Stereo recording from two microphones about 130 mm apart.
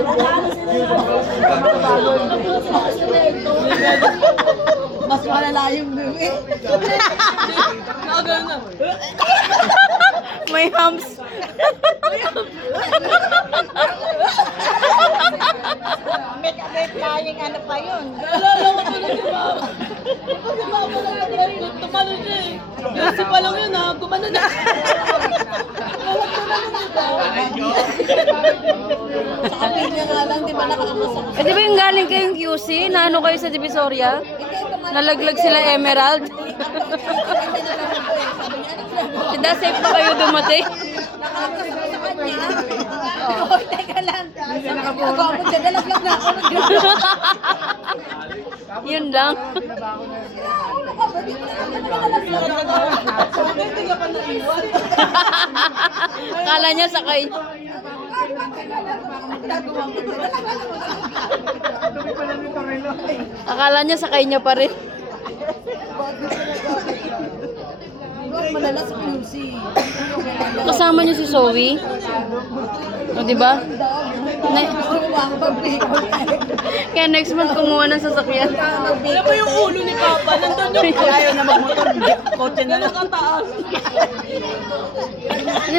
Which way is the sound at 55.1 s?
10° right (ahead or behind).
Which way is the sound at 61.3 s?
45° right (ahead or behind).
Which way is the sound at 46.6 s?
20° right (ahead or behind).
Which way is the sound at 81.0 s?
35° right (ahead or behind).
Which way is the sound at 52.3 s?
45° right (ahead or behind).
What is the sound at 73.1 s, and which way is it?
Speech, 35° right (ahead or behind).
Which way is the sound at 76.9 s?
5° right (ahead or behind).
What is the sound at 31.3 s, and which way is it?
A woman's voice, 20° right (ahead or behind).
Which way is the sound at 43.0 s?
5° right (ahead or behind).